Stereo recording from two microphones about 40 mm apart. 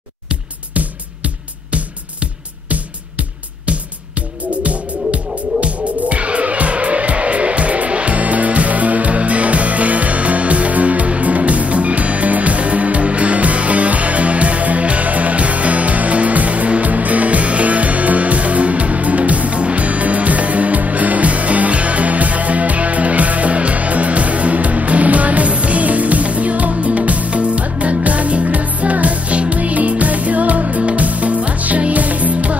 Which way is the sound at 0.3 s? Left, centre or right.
Right.